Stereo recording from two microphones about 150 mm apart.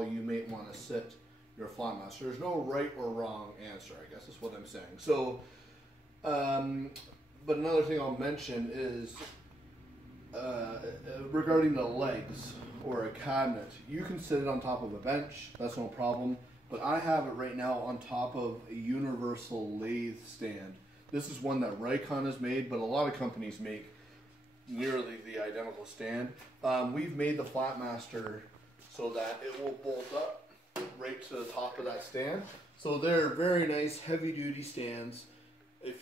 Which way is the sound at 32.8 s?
35° left (ahead or behind).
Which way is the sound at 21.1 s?
5° right (ahead or behind).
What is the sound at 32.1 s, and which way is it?
Speech, 25° left (ahead or behind).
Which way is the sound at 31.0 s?
5° right (ahead or behind).